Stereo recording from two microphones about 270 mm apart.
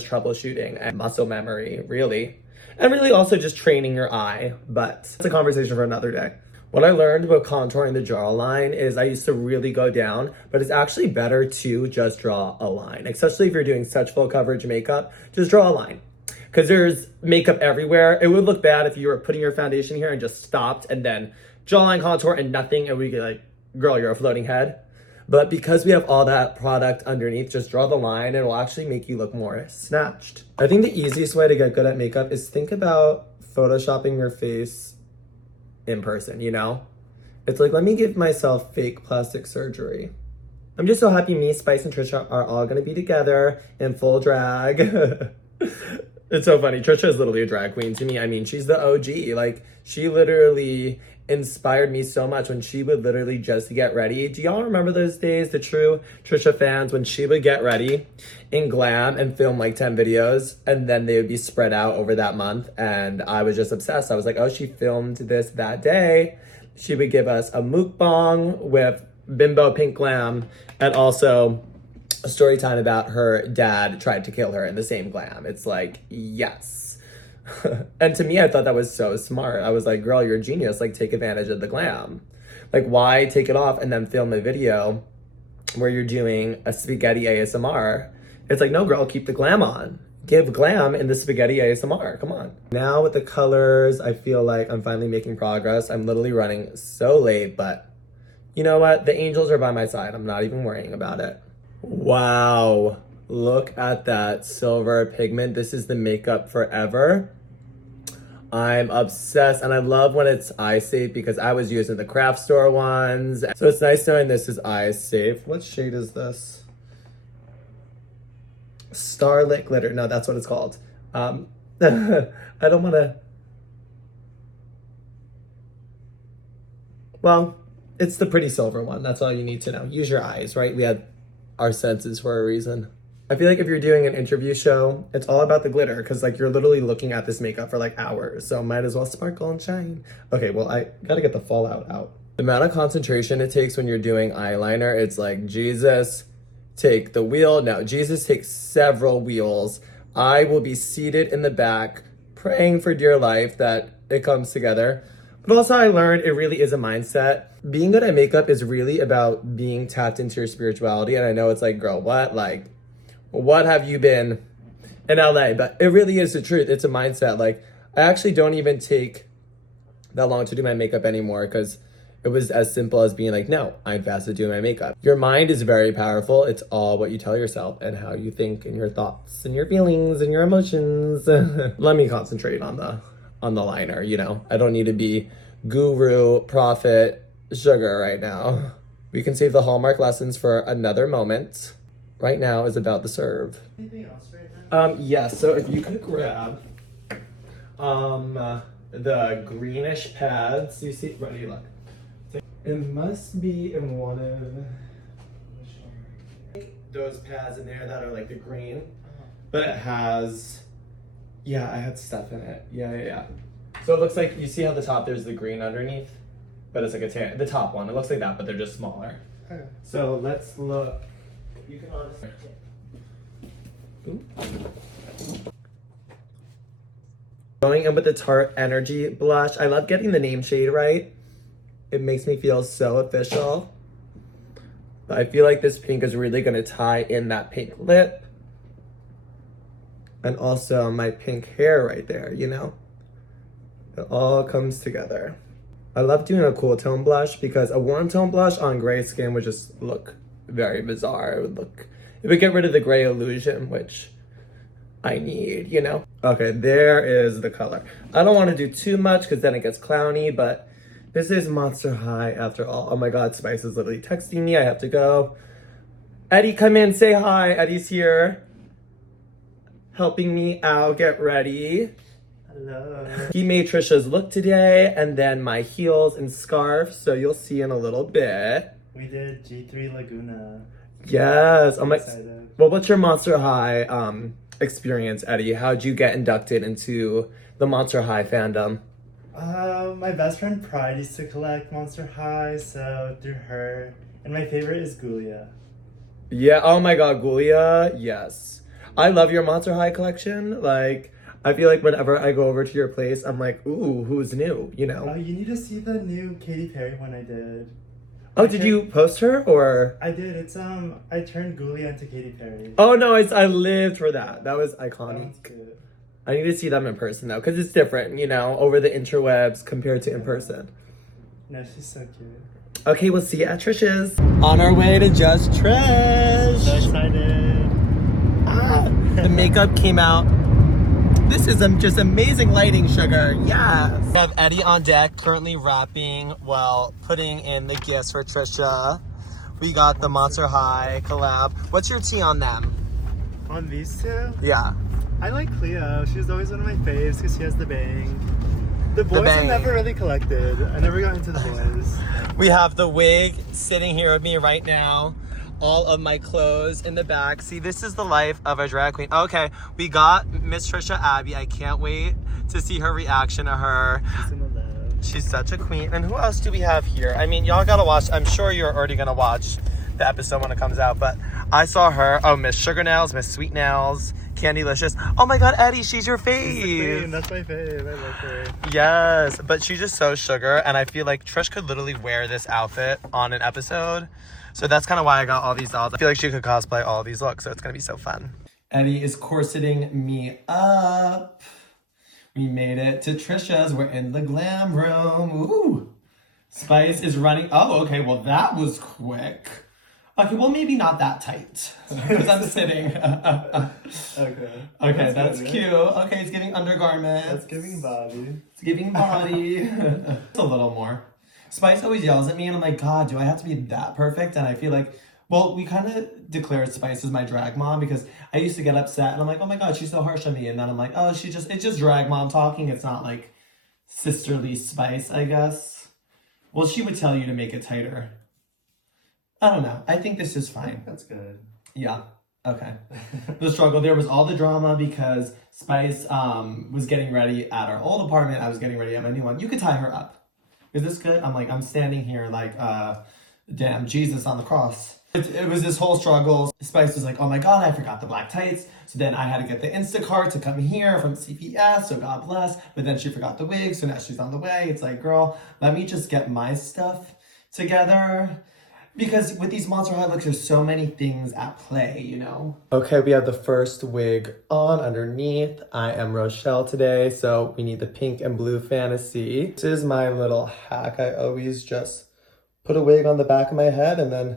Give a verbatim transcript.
troubleshooting and muscle memory, really. And really also just training your eye, but it's a conversation for another day. What I learned about contouring the jawline is I used to really go down, but it's actually better to just draw a line, especially if you're doing such full coverage makeup. Just draw a line, because there's makeup everywhere. It would look bad if you were putting your foundation here and just stopped and then jawline contour and nothing, and we get like, girl, you're a floating head. But because we have all that product underneath, just draw the line and it will actually make you look more snatched. I think the easiest way to get good at makeup is think about photoshopping your face in person, you know? It's like, let me give myself fake plastic surgery. I'm just so happy me, Spice, and Trisha are all gonna be together in full drag. It's so funny. Trisha is literally a drag queen to me. I mean, she's the O G. Like, she literally inspired me so much when she would literally just get ready. Do y'all remember those days, the true Trisha fans, when she would get ready in glam and film like ten videos and then they would be spread out over that month? And I was just obsessed. I was like, oh, she filmed this that day. She would give us a mukbang with Bimbo Pink Glam and also a story time about her dad tried to kill her in the same glam. It's like, yes. And to me, I thought that was so smart. I was like, girl, you're a genius. Like, take advantage of the glam. Like, why take it off and then film a video where you're doing a spaghetti A S M R? It's like, no, girl, keep the glam on. Give glam in the spaghetti A S M R. Come on. Now with the colors, I feel like I'm finally making progress. I'm literally running so late, but you know what? The angels are by my side. I'm not even worrying about it. Wow. Look at that silver pigment. This is the Makeup Forever. I'm obsessed, and I love when it's eye safe because I was using the craft store ones. So it's nice knowing this is eye safe. What shade is this? Starlit Glitter. No, that's what it's called. Um, I don't want to... Well, it's the pretty silver one. That's all you need to know. Use your eyes, right? We have our senses for a reason. I feel like if you're doing an interview show, it's all about the glitter because like you're literally looking at this makeup for like hours. So might as well sparkle and shine. Okay, well, I gotta get the fallout out. The amount of concentration it takes when you're doing eyeliner, it's like, Jesus, take the wheel. No, Jesus takes several wheels. I will be seated in the back praying for dear life that it comes together. But also I learned it really is a mindset. Being good at makeup is really about being tapped into your spirituality. And I know it's like, girl, what? Like, what have you been in L A? But it really is the truth. It's a mindset. Like, I actually don't even take that long to do my makeup anymore because it was as simple as being like, no, I'm fast at doing my makeup. Your mind is very powerful. It's all what you tell yourself and how you think and your thoughts and your feelings and your emotions. Let me concentrate on the on the liner, you know? I don't need to be guru, prophet, sugar right now. We can save the Hallmark lessons for another moment. Right now is about the serve. Anything else right now? Um, yes, so if you could grab um, uh, the greenish pads, you see, ready, look. It must be in one of those pads in there that are like the green, but it has, yeah, I had stuff in it. Yeah, yeah, yeah. So it looks like, you see how the top, there's the green underneath, but it's like a tan, the top one, it looks like that, but they're just smaller. Okay. So let's look. You can honestly. Going in with the Tarte Energy blush. I love getting the name shade right. It makes me feel so official. But I feel like this pink is really going to tie in that pink lip. And also my pink hair right there, you know? It all comes together. I love doing a cool tone blush because a warm tone blush on gray skin would just look very bizarre. It would look, it would get rid of the gray illusion, which I need, you know? Okay, there is the color. I don't want to do too much because then it gets clowny, but this is Monster High after all. Oh my God, Spice is literally texting me. I have to go. Eddie, come in, say hi. Eddie's here, helping me out, get ready. Hello. He made Trisha's look today, and then my heels and scarf, so you'll see in a little bit. We did G three Laguna. Yes. I'm excited. Well, what's your Monster High um, experience, Eddie? How'd you get inducted into the Monster High fandom? Uh, my best friend Pride used to collect Monster High, so through her. And my favorite is Ghoulia. Yeah, oh my God, Ghoulia, yes. I love your Monster High collection. Like, I feel like whenever I go over to your place, I'm like, ooh, who's new, you know? Oh, you need to see the new Katy Perry one I did. Oh, I did turned... you post her, or? I did, it's, um, I turned Ghoulia into Katy Perry. Oh no, it's, I lived for that. That was iconic. That was I need to see them in person though, because it's different, you know, over the interwebs compared to in person. No, she's so cute. Okay, we'll see you at Trish's. On our way to Just Trish. So excited. Ah, the makeup came out. This is um, just amazing lighting, sugar. Yes. We have Eddie on deck, currently wrapping, well, putting in the gifts for Trisha. We got the Monster High collab. What's your tea on them? On these two? Yeah. I like Cleo. She was always one of my faves because she has the bang. The boys the bang. I never really collected. I never got into the boys. We have the wig sitting here with me right now. All of my clothes in the back. See, this is the life of a drag queen. Okay, we got Miss Trisha Abby. I can't wait to see her reaction to her. She's such a queen. And who else do we have here? I mean, y'all gotta watch. I'm sure you're already gonna watch the episode when it comes out, but I saw her. Oh, Miss Sugar Nails, Miss Sweet Nails, Candylicious. Oh my God, Eddie, she's your fave. She's That's my fave. I like her. Yes, but she's just so sugar, and I feel like Trish could literally wear this outfit on an episode. So that's kind of why I got all these dolls. I feel like she could cosplay all these looks, so it's gonna be so fun. Eddie is corseting me up. We made it to Trisha's. We're in the glam room. Ooh. Spice is running. Oh, okay, well that was quick. Okay, well maybe not that tight, because I'm sitting. Okay. Okay, that's, that's cute. Okay, it's giving undergarments. That's giving body. It's giving body. It's a little more. Spice always yells at me and I'm like, God, do I have to be that perfect? And I feel like, well, we kind of declared Spice as my drag mom because I used to get upset and I'm like, oh my God, she's so harsh on me. And then I'm like, oh, she just, it's just drag mom talking. It's not like sisterly Spice, I guess. Well, she would tell you to make it tighter. I don't know. I think this is fine. That's good. Yeah. Okay. The struggle there was all the drama because Spice um, was getting ready at our old apartment. I was getting ready at my new one. You could tie her up. Is this good? I'm like, I'm standing here like, uh, damn, Jesus on the cross. It, it was this whole struggle. Spice was like, oh my God, I forgot the black tights. So then I had to get the Instacart to come here from C V S, so God bless. But then she forgot the wig, so now she's on the way. It's like, girl, let me just get my stuff together. Because with these Monster High looks, there's so many things at play, you know? Okay, we have the first wig on underneath. I am Rochelle today, so we need the pink and blue fantasy. This is my little hack. I always just put a wig on the back of my head and then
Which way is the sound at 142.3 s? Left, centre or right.
Centre.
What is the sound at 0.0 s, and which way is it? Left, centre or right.
Speech, centre.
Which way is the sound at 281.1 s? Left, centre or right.
Centre.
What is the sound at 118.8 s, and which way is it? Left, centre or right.
Speech, centre.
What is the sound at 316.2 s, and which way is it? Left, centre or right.
Speech, centre.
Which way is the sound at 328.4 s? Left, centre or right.
Centre.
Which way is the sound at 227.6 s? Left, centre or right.
Centre.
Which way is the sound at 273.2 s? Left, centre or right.
Centre.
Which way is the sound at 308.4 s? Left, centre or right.
Centre.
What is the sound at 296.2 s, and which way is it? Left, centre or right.
Speech, centre.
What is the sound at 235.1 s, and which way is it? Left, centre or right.
Speech, centre.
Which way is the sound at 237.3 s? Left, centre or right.
Centre.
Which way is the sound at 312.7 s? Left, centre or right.
Centre.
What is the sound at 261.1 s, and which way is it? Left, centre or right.
Speech, centre.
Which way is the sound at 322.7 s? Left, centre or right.
Centre.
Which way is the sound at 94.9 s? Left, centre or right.
Centre.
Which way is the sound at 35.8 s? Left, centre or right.
Centre.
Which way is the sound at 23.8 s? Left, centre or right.
Centre.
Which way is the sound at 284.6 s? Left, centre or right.
Centre.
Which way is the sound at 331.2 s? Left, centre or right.
Centre.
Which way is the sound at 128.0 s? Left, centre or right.
Centre.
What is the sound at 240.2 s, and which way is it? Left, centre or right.
Speech, centre.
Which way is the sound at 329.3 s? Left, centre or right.
Centre.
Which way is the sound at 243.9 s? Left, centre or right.
Centre.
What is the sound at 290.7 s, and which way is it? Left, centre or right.
Speech, centre.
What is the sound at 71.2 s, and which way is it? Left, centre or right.
Speech, centre.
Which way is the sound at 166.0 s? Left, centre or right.
Centre.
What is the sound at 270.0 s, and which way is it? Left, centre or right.
Speech, centre.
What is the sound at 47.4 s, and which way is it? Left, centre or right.
Speech, centre.